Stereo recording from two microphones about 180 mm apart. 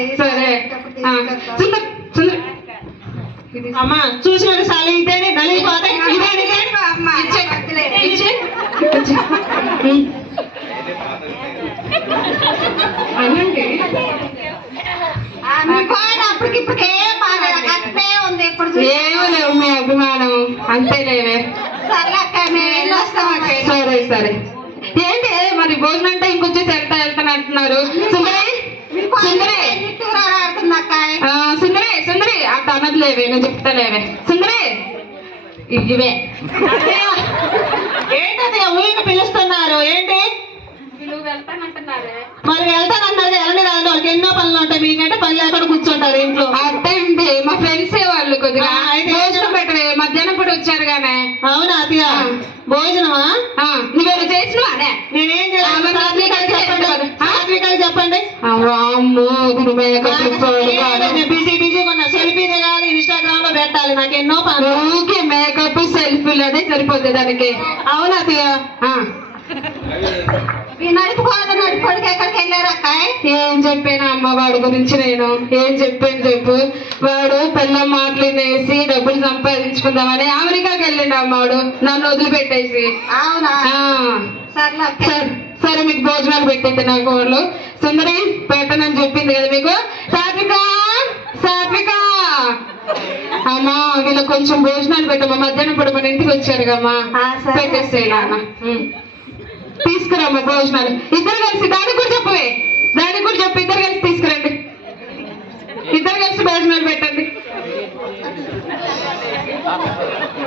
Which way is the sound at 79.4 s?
Centre (ahead or behind).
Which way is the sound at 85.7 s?
60° left (ahead or behind).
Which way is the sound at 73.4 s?
65° left (ahead or behind).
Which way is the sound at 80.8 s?
60° left (ahead or behind).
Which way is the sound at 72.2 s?
5° left (ahead or behind).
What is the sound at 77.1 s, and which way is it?
A woman's voice, 60° left (ahead or behind).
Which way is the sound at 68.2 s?
65° left (ahead or behind).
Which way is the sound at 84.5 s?
5° left (ahead or behind).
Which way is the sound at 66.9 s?
5° left (ahead or behind).